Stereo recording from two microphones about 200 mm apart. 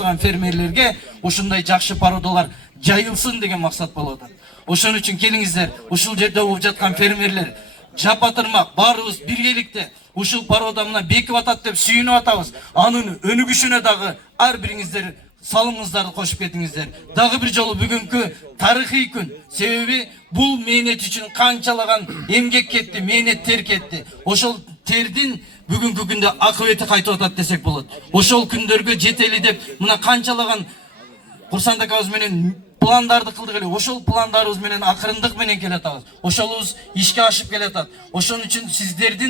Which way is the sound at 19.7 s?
20° right (ahead or behind).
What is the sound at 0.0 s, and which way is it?
A man's voice, 30° right (ahead or behind).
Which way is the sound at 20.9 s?
25° right (ahead or behind).